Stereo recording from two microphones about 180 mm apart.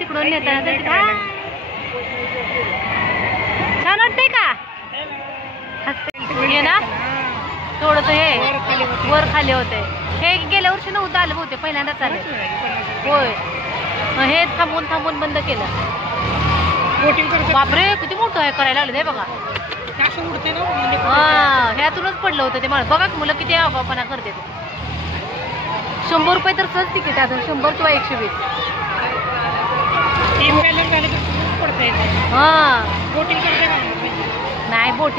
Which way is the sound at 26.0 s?
5° right (ahead or behind).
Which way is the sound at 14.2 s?
Centre (ahead or behind).